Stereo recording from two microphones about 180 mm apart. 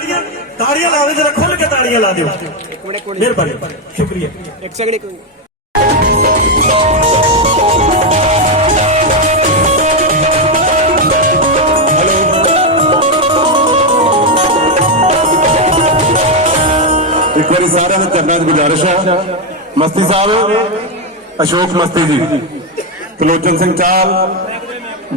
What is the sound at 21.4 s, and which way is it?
A man's voice, 25° right (ahead or behind).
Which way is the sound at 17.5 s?
30° right (ahead or behind).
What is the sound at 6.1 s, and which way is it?
Music, 50° right (ahead or behind).